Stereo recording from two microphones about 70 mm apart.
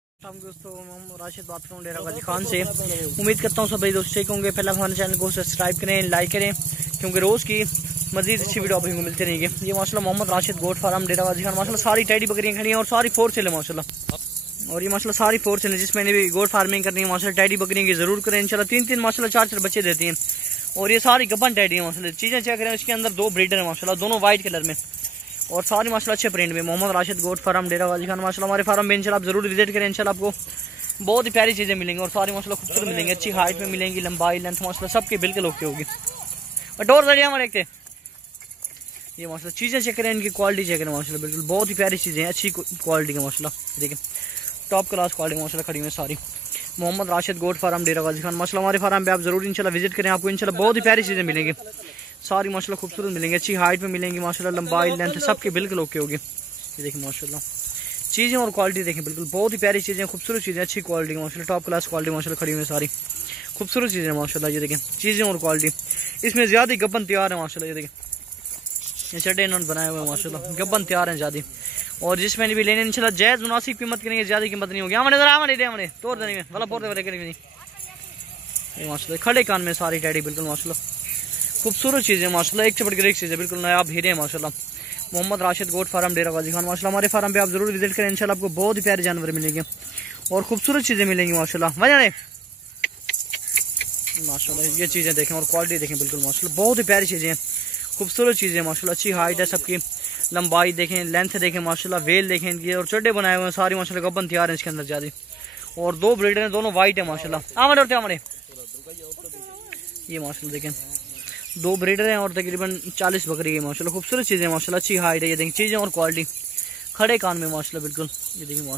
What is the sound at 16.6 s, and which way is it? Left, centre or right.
Speech, centre.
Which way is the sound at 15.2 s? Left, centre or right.
Left.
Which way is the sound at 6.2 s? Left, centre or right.
Centre.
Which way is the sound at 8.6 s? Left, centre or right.
Right.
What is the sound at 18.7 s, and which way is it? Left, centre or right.
Speech, left.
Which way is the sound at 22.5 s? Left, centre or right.
Centre.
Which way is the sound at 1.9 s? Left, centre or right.
Centre.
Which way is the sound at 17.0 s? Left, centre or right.
Centre.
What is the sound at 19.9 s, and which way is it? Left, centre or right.
Speech, left.